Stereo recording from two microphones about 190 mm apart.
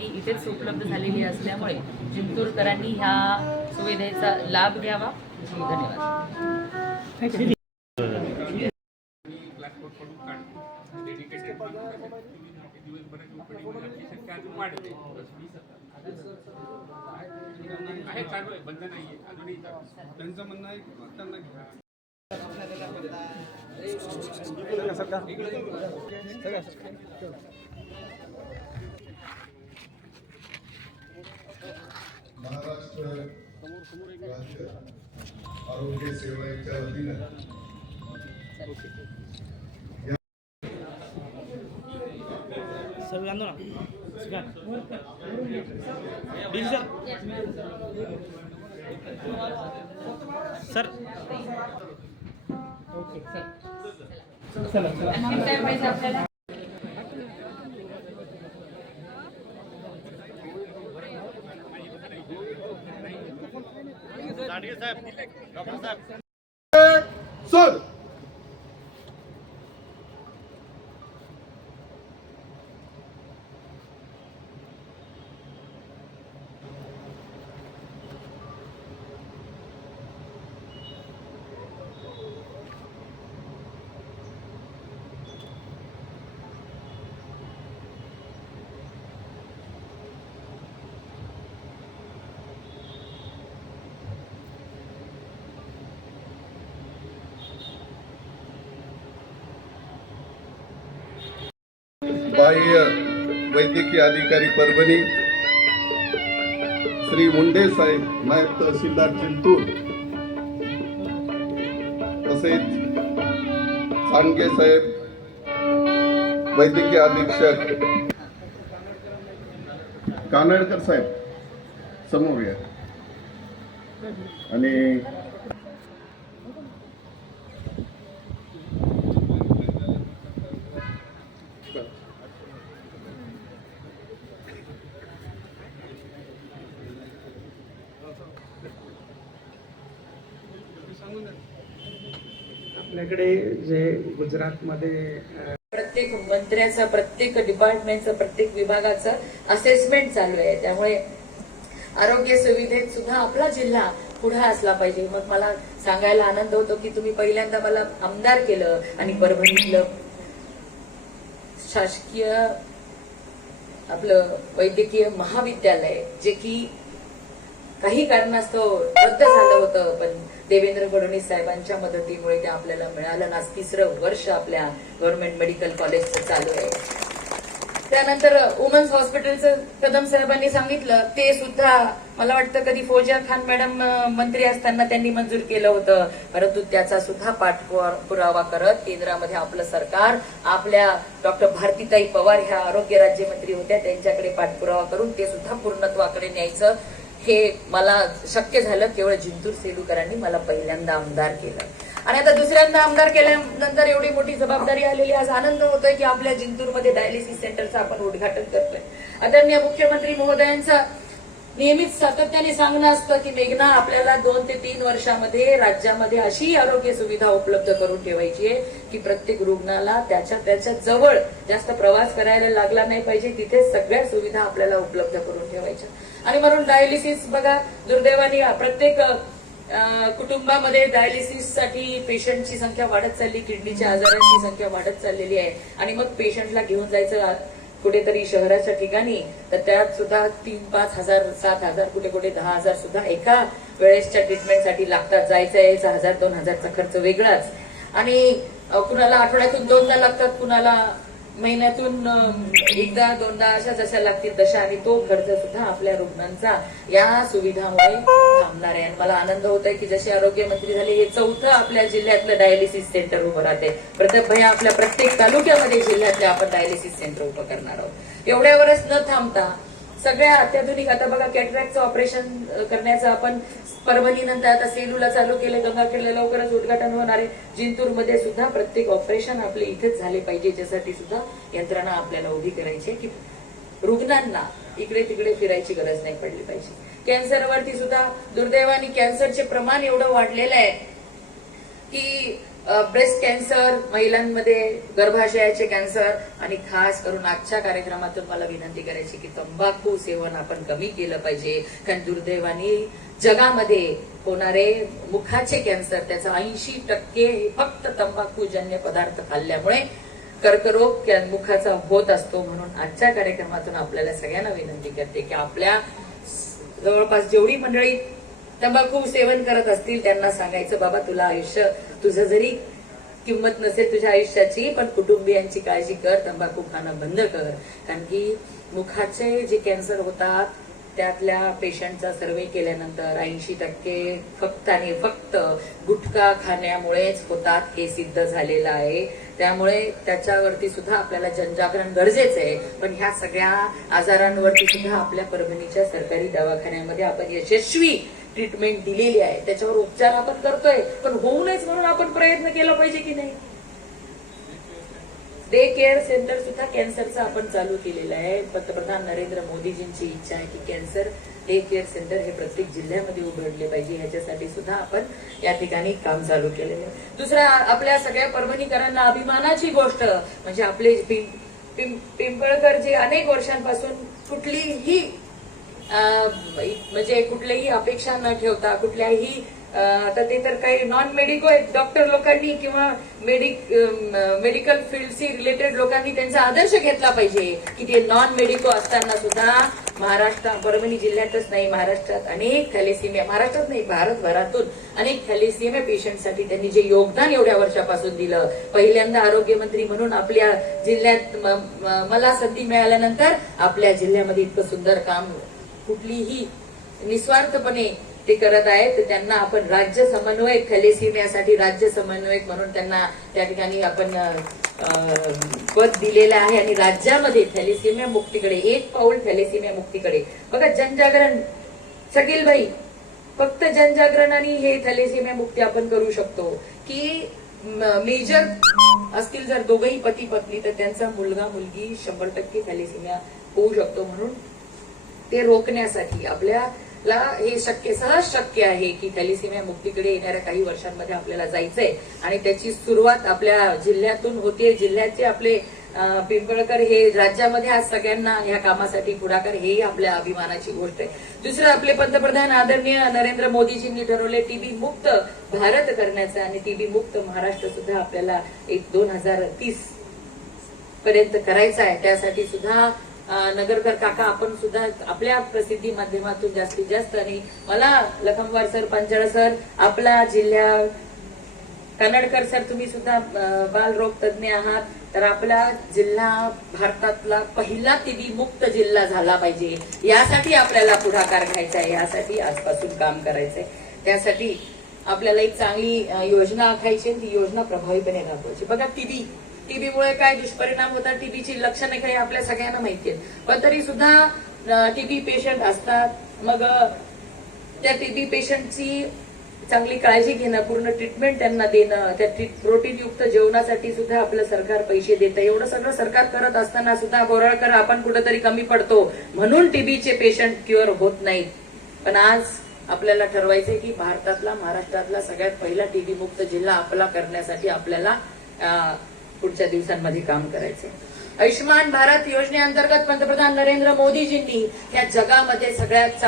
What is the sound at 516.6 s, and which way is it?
Speech, 55° left (ahead or behind).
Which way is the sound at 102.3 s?
55° right (ahead or behind).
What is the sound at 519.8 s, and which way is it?
Speech, 55° left (ahead or behind).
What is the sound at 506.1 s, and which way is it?
Speech, 55° left (ahead or behind).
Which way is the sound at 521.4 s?
60° left (ahead or behind).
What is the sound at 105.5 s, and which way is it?
Music, 40° right (ahead or behind).